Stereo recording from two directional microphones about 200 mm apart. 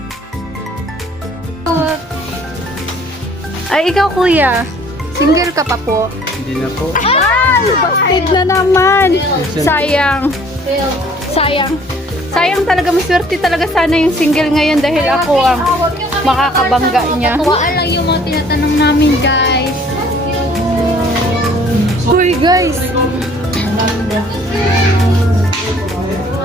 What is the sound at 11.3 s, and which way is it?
A woman's voice, 25° left (ahead or behind).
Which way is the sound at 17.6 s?
50° left (ahead or behind).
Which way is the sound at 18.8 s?
60° left (ahead or behind).